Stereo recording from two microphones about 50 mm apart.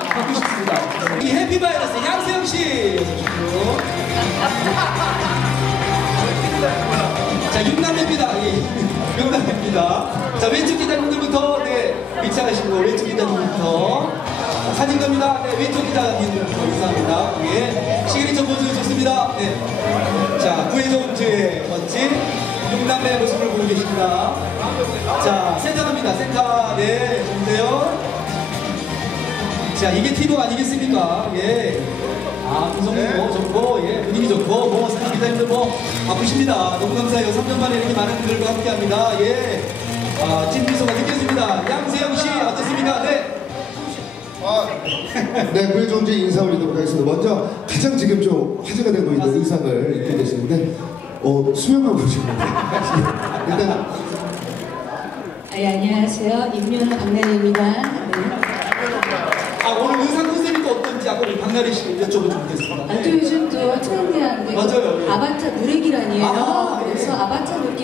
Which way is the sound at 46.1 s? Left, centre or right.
Centre.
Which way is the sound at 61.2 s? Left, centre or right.
Right.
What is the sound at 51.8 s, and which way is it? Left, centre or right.
A woman's voice, right.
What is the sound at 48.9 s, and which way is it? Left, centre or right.
A woman's voice, centre.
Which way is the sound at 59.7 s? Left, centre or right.
Centre.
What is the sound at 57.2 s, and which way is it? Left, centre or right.
A man's voice, centre.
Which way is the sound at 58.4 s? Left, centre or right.
Centre.